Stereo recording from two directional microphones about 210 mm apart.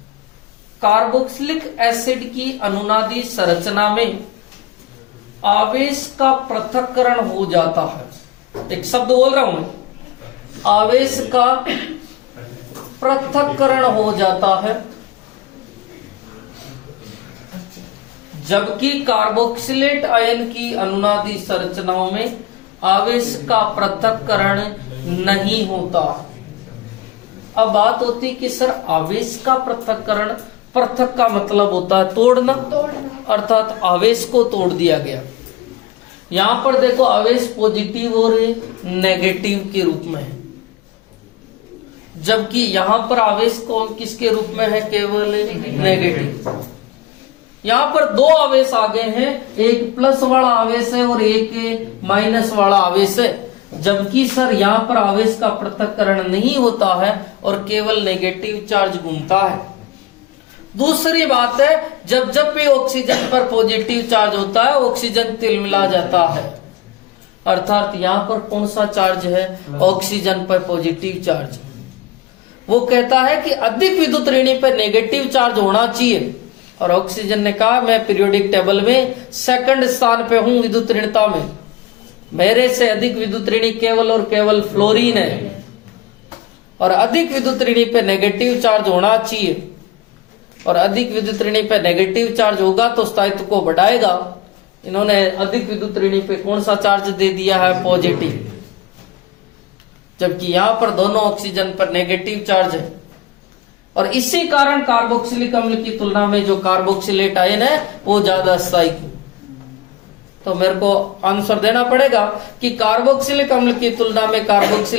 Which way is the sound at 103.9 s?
15° left (ahead or behind).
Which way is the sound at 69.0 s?
25° left (ahead or behind).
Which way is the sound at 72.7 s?
20° left (ahead or behind).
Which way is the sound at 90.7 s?
15° left (ahead or behind).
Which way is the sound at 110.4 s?
15° left (ahead or behind).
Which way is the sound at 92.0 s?
10° left (ahead or behind).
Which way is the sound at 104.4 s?
5° left (ahead or behind).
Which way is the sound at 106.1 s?
Centre (ahead or behind).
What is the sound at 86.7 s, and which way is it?
A man's voice, 15° left (ahead or behind).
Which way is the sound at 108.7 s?
25° left (ahead or behind).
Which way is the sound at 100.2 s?
20° left (ahead or behind).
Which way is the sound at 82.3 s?
15° left (ahead or behind).